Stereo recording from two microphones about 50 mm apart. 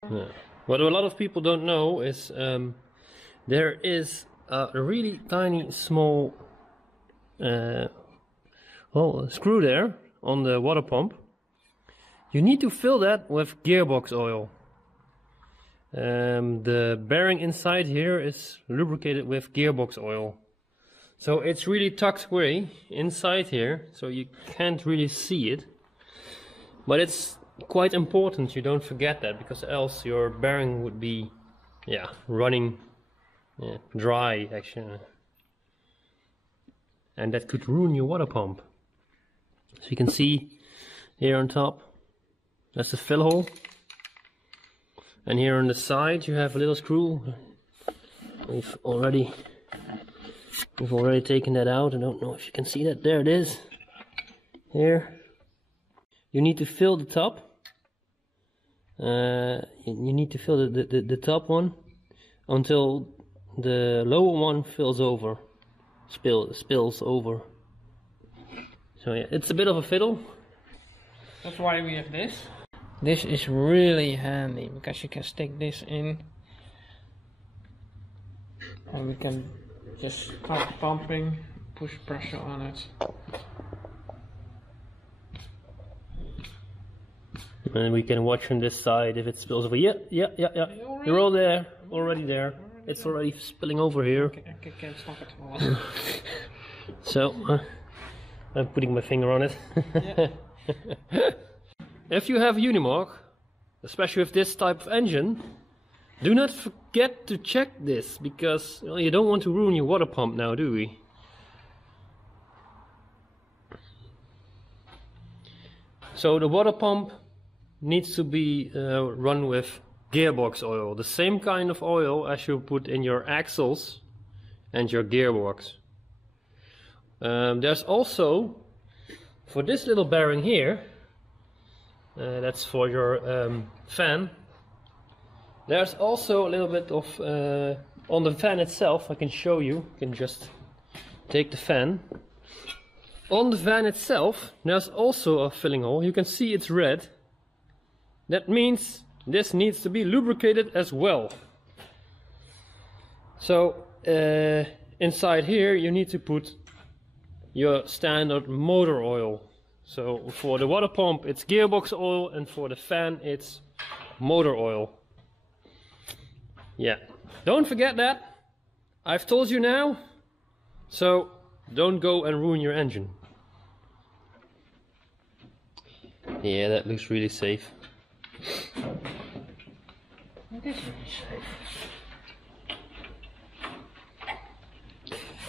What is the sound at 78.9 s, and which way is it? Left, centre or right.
Speech, left.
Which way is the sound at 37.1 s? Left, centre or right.
Right.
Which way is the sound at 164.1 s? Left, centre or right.
Centre.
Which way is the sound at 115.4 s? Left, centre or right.
Centre.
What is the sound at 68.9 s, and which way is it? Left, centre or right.
Speech, centre.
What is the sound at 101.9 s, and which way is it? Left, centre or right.
Speech, centre.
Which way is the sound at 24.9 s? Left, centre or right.
Right.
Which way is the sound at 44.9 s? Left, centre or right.
Right.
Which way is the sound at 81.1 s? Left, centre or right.
Left.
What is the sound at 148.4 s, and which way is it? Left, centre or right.
A man's voice, centre.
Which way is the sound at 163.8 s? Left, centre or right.
Right.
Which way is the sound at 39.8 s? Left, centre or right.
Right.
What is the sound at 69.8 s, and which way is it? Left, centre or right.
Speech, centre.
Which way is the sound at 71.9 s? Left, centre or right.
Left.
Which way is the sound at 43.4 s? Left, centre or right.
Left.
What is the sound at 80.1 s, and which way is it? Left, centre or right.
Speech, left.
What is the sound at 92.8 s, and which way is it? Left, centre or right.
Speech, left.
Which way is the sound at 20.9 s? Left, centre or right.
Right.